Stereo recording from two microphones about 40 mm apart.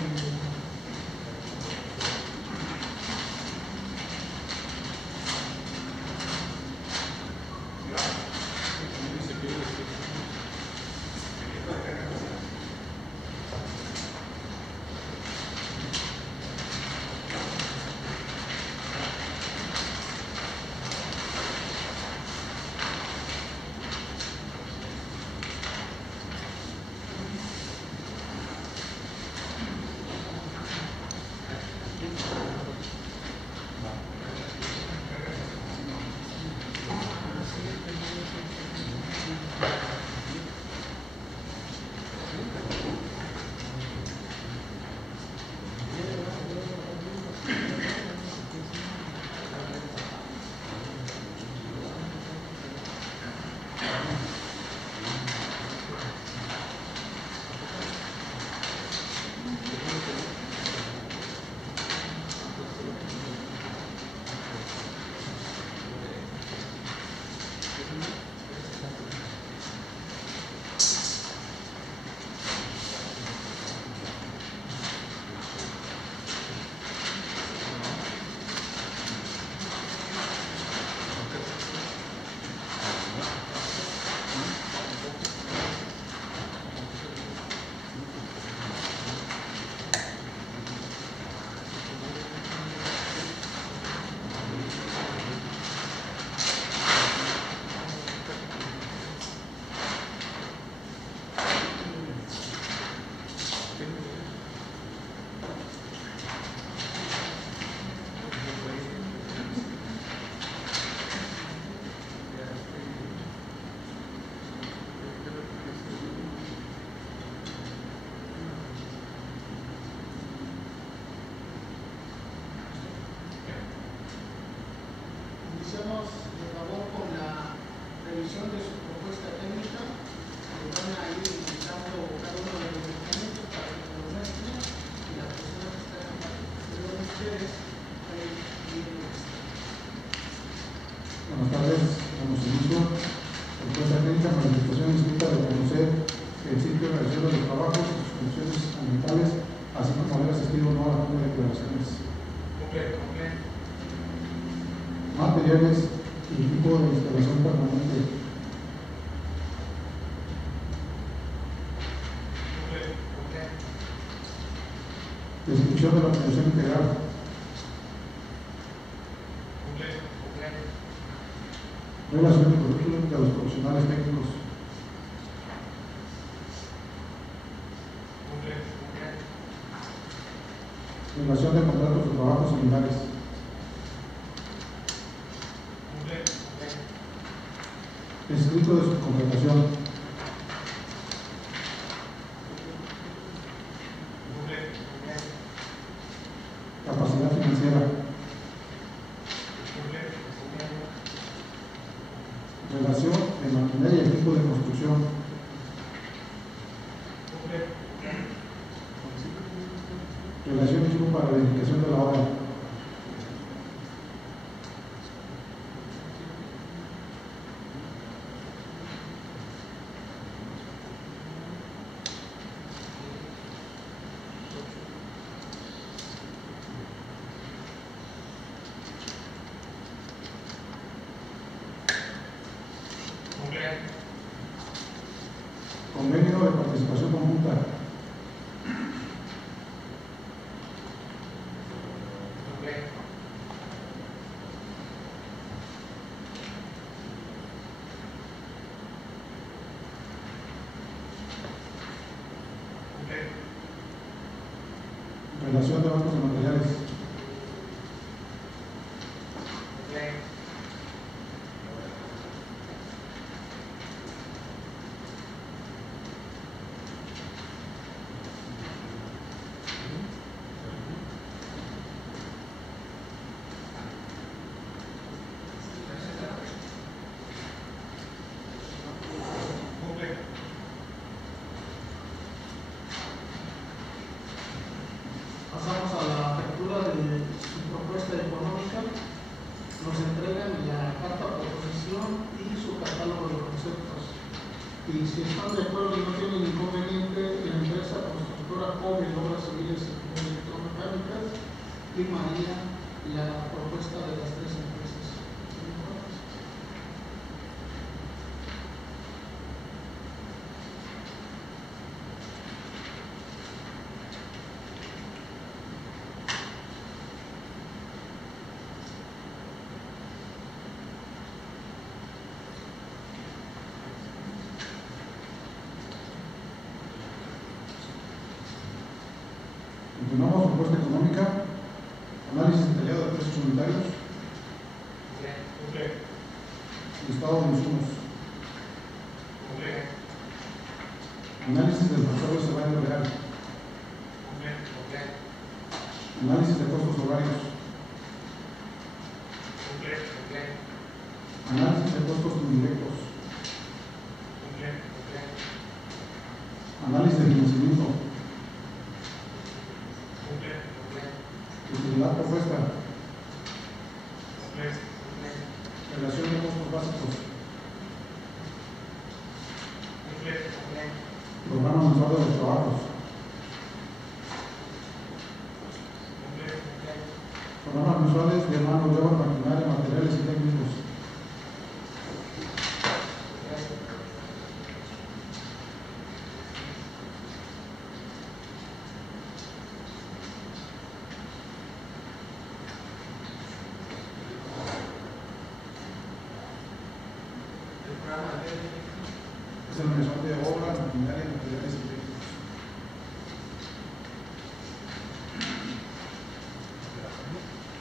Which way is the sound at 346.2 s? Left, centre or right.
Centre.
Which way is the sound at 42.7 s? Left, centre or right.
Centre.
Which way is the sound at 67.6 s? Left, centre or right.
Centre.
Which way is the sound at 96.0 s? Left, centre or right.
Centre.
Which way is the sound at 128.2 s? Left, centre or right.
Centre.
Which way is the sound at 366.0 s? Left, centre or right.
Centre.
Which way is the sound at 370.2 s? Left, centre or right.
Centre.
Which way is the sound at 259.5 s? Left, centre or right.
Centre.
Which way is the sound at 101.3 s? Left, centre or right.
Centre.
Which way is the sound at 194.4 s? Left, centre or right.
Centre.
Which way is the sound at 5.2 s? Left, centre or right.
Centre.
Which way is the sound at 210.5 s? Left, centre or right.
Centre.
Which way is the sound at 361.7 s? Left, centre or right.
Centre.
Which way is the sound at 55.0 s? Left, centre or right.
Centre.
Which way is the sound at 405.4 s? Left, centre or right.
Centre.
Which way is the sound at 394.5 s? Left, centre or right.
Centre.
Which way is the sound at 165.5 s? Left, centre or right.
Centre.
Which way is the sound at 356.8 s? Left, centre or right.
Centre.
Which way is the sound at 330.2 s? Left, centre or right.
Centre.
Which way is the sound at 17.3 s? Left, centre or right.
Centre.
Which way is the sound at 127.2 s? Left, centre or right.
Centre.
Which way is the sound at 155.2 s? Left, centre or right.
Centre.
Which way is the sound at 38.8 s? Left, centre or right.
Centre.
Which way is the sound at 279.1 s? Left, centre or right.
Centre.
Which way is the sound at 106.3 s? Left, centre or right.
Centre.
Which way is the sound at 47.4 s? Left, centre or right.
Centre.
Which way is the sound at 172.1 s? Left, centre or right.
Centre.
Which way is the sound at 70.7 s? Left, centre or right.
Centre.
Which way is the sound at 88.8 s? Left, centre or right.
Centre.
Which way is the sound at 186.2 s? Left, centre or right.
Centre.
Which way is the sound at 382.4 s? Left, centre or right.
Centre.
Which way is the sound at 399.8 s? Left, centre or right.
Centre.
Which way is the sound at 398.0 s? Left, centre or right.
Centre.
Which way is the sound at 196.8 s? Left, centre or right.
Centre.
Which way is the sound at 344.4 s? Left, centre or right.
Centre.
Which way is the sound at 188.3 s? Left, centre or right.
Centre.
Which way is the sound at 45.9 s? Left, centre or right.
Centre.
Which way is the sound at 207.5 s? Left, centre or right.
Centre.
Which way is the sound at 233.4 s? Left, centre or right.
Centre.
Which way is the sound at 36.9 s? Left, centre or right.
Centre.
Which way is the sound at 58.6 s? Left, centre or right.
Centre.